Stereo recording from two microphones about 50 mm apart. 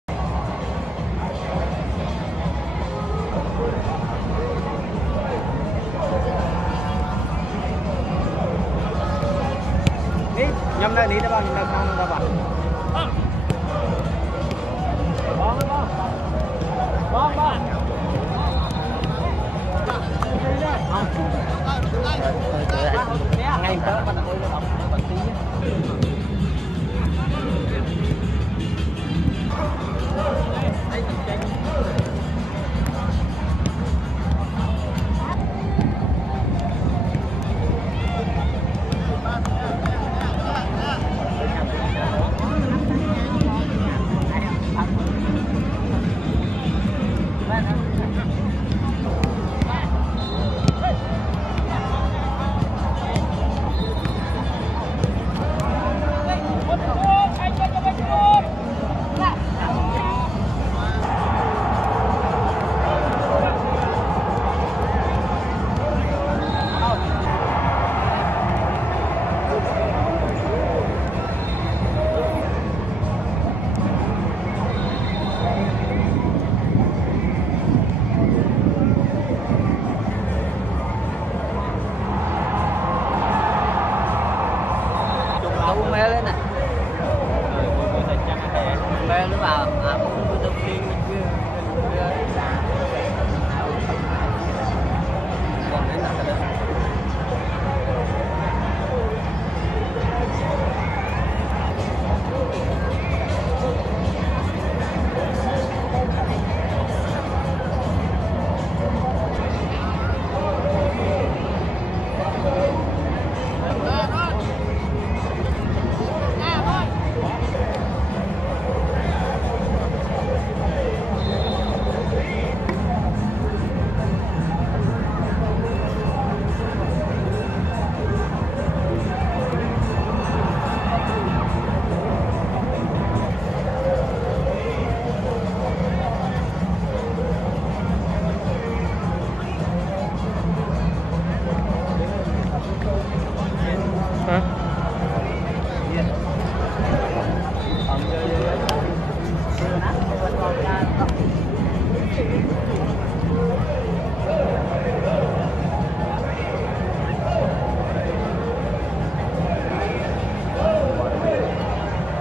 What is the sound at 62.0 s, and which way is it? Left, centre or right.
Music, centre.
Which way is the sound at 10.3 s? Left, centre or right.
Left.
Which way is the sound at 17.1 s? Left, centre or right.
Right.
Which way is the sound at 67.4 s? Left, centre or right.
Left.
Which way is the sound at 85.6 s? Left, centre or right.
Right.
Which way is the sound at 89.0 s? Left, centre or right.
Right.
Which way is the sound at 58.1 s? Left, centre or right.
Left.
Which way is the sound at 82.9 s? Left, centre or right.
Right.